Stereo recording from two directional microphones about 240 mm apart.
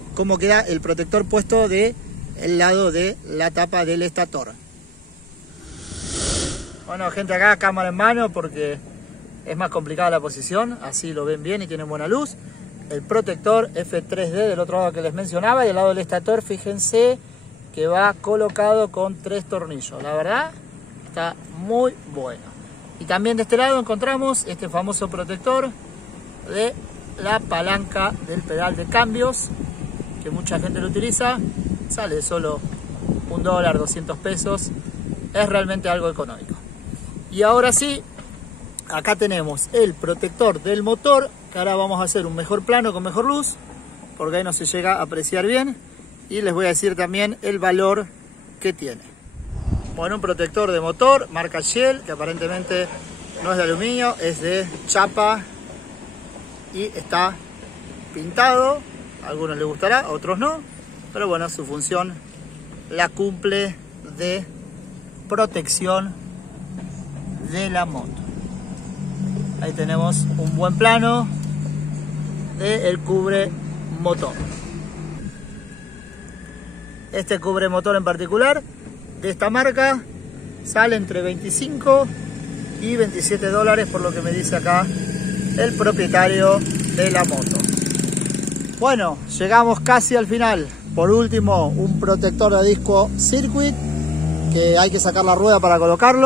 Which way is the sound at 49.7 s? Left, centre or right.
Centre.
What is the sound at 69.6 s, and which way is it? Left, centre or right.
Speech, centre.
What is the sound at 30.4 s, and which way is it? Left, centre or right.
Speech, centre.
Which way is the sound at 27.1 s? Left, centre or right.
Centre.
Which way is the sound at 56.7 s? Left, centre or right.
Centre.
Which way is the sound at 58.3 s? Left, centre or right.
Centre.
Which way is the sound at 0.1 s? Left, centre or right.
Right.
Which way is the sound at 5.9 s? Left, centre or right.
Centre.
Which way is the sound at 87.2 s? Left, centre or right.
Right.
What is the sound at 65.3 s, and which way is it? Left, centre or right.
Speech, centre.